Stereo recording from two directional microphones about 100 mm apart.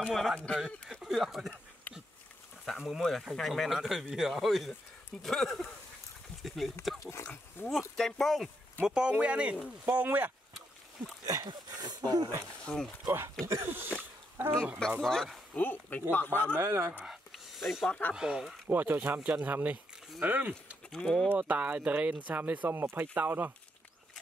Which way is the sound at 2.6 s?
Centre (ahead or behind).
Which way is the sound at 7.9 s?
5° left (ahead or behind).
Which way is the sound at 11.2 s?
40° right (ahead or behind).